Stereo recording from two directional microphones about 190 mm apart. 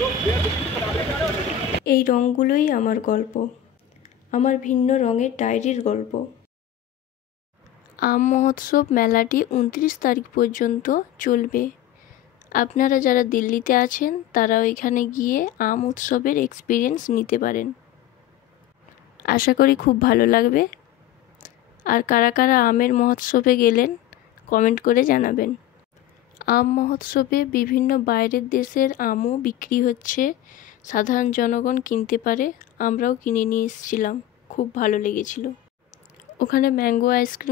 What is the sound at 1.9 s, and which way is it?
A woman's voice, 45° left (ahead or behind).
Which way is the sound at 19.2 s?
50° left (ahead or behind).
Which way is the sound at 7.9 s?
50° left (ahead or behind).